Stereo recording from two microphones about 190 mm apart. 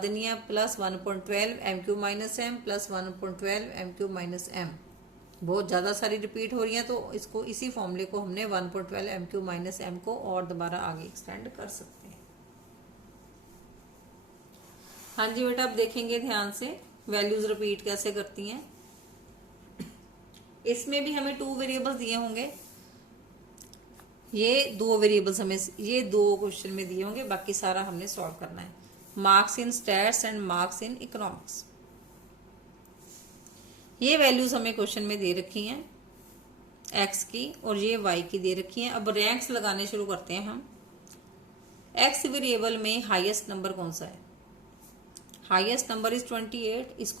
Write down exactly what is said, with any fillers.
ਦਿੰਨੀ ਆ plus one point one two m cube minus m plus one point one two m cube minus m। बहुत ज़्यादा सारी repeat हो रही हैं तो इसको इसी फॉर्मूले को हमने one point one two m cube minus m को और दोबारा आगे एक्सटेंड कर सकते हैं। हाँ जी बेटा, अब देखेंगे ध्यान से वैल्यूज रिपीट कैसे करती हैं। इसमें भी हमें टू वेरिएबल्स दिए होंगे, ये दो वेरिएबल्स हमें ये दो क्वेश्चन में दिए होंगे, बाकी सारा हमने सॉल्व करना है। Marks in stats and marks in economics, ये वैल्यूज हमें क्वेश्चन में दे रखी हैं एक्स की और ये वाई की दे रखी हैं। अब रैंक्स लगाने शुरू करते हैं हम। एक्स वेरिएबल में हाईएस्ट नंबर कौन सा है? हाईएस्ट नंबर इज अट्ठाईस। इसको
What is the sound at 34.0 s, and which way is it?
A woman's voice, 40° right (ahead or behind).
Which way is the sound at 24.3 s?
45° right (ahead or behind).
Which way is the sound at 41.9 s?
30° right (ahead or behind).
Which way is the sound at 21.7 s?
45° right (ahead or behind).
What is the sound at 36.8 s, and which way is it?
A woman's voice, 40° right (ahead or behind).